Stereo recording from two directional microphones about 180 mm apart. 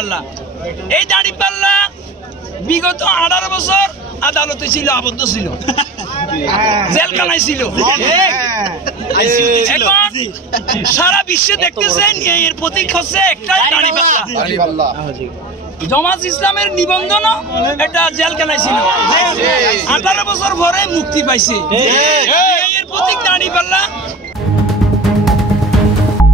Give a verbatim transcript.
দাঁড়িপাল্লা এই দাঁড়িপাল্লা বিগত আঠারো বছর আদালতে ছিল, আবদ্ধ ছিল, জেলখানায় ছিল। এখন সারা বিশ্বে দেখতেছে ন্যায়ের প্রতীক হচ্ছে একটাই দাঁড়িপাল্লা। জামাত ইসলামের নিবন্ধন এটা জেলখানায় ছিল, আঠারো বছর পরে মুক্তি পাইছে। ন্যায়ের প্রতীক দাঁড়িপাল্লা।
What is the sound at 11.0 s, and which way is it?
A man's voice, 15° left (ahead or behind).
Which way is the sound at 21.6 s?
25° right (ahead or behind).